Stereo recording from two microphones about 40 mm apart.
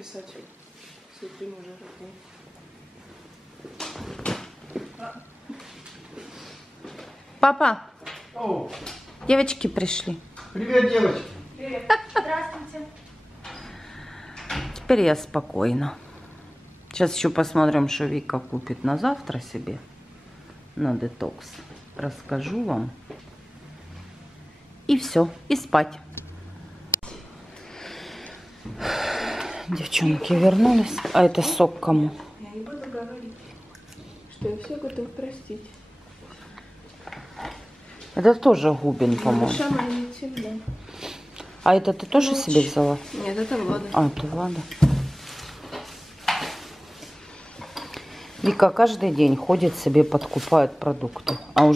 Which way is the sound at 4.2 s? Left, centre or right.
Left.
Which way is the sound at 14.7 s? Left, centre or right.
Centre.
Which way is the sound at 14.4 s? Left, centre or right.
Centre.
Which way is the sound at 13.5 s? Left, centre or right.
Centre.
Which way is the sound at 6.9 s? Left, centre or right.
Centre.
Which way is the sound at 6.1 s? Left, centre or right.
Centre.